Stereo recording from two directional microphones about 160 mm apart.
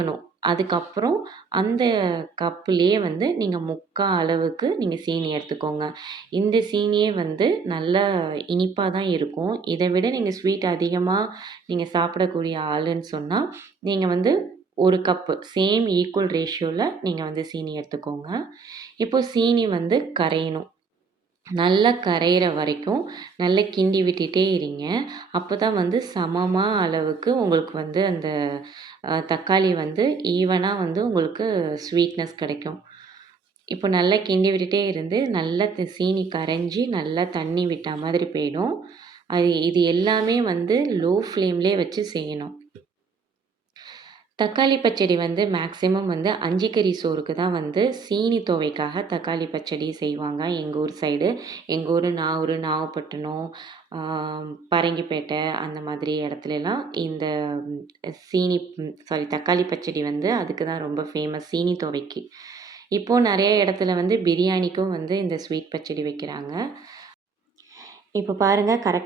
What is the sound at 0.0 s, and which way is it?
Speech, 25° right (ahead or behind).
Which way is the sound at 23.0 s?
25° right (ahead or behind).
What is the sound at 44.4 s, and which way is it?
A woman's voice, 30° right (ahead or behind).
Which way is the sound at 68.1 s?
20° right (ahead or behind).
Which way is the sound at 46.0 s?
30° right (ahead or behind).